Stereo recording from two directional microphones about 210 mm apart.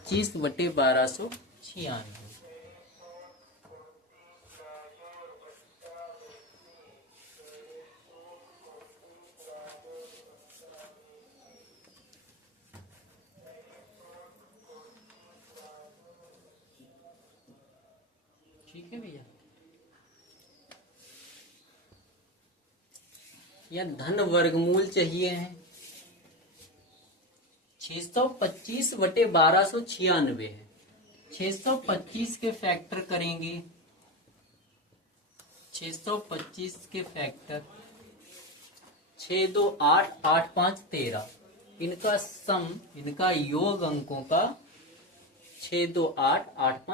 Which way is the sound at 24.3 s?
55° left (ahead or behind).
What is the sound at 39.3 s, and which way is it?
Speech, 55° left (ahead or behind).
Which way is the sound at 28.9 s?
45° left (ahead or behind).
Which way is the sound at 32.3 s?
30° left (ahead or behind).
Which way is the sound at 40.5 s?
45° left (ahead or behind).